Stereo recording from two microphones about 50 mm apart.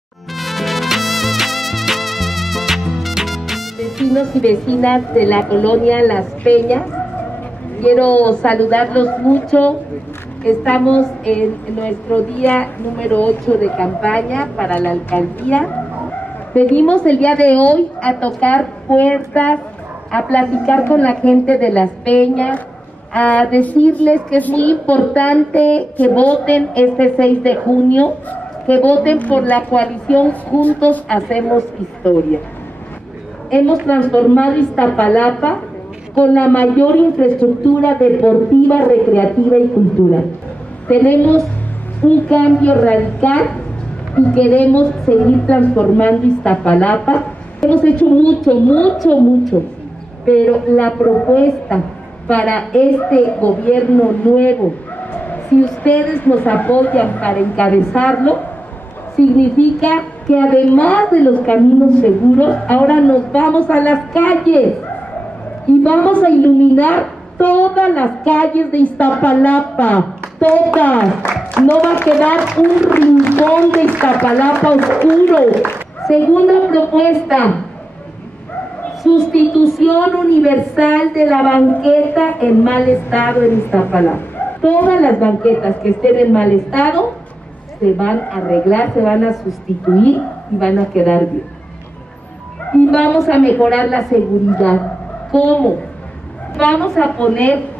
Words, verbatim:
Vecinos y vecinas de la colonia Las Peñas, quiero saludarlos mucho. Estamos en nuestro día número ocho de campaña para la alcaldía. Venimos el día de hoy a tocar puertas, a platicar con la gente de Las Peñas, a decirles que es muy importante que voten este seis de junio, que voten por la coalición Juntos Hacemos Historia. Hemos transformado Iztapalapa con la mayor infraestructura deportiva, recreativa y cultural. Tenemos un cambio radical y queremos seguir transformando Iztapalapa. Hemos hecho mucho, mucho, mucho, pero la propuesta para este gobierno nuevo, si ustedes nos apoyan para encabezarlo, significa que además de los caminos seguros, ahora nos vamos a las calles y vamos a iluminar todas las calles de Iztapalapa, todas. No va a quedar un rincón de Iztapalapa oscuro. Segunda propuesta, sustitución universal de la banqueta en mal estado en Iztapalapa. Todas las banquetas que estén en mal estado se van a arreglar, se van a sustituir y van a quedar bien. Y vamos a mejorar la seguridad. ¿Cómo? Vamos a poner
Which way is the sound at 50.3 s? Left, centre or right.
Left.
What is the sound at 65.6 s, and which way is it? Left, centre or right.
A woman's voice, left.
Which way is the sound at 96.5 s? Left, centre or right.
Left.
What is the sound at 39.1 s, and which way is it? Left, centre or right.
A woman's voice, left.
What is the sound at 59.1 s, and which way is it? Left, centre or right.
A woman's voice, left.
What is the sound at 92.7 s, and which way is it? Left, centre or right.
A woman's voice, left.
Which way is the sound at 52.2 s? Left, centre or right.
Left.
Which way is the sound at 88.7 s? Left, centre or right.
Left.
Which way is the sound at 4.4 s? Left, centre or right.
Left.